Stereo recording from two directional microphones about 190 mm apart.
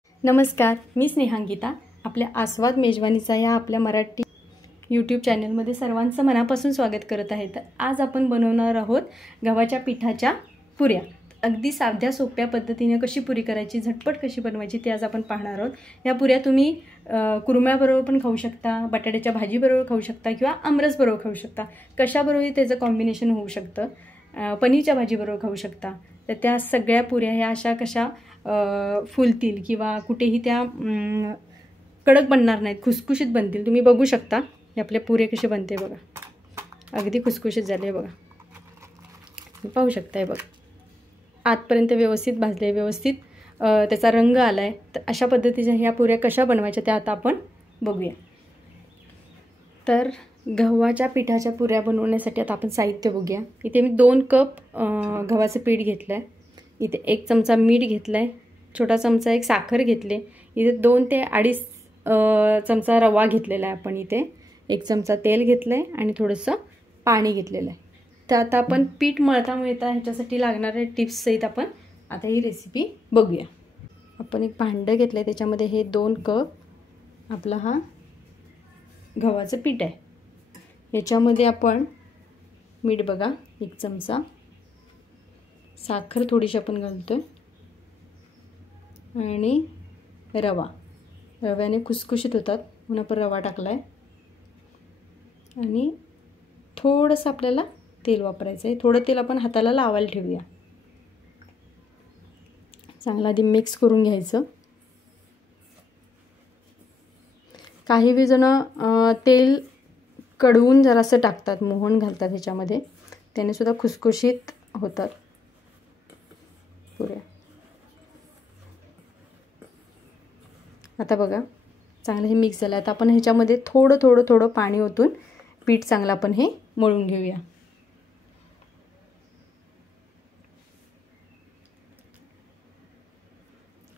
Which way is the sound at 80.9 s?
20° left (ahead or behind).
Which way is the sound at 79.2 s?
35° left (ahead or behind).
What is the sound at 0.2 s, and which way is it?
Speech, 10° left (ahead or behind).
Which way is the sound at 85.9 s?
30° left (ahead or behind).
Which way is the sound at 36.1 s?
15° right (ahead or behind).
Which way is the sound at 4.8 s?
5° left (ahead or behind).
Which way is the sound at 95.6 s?
35° left (ahead or behind).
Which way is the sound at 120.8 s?
15° left (ahead or behind).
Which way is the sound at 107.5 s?
20° left (ahead or behind).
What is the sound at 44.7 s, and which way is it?
A woman's voice, centre (ahead or behind).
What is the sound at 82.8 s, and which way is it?
A woman's voice, 30° left (ahead or behind).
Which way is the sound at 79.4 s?
15° left (ahead or behind).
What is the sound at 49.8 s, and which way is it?
A woman's voice, 5° left (ahead or behind).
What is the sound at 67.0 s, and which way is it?
A woman's voice, 20° right (ahead or behind).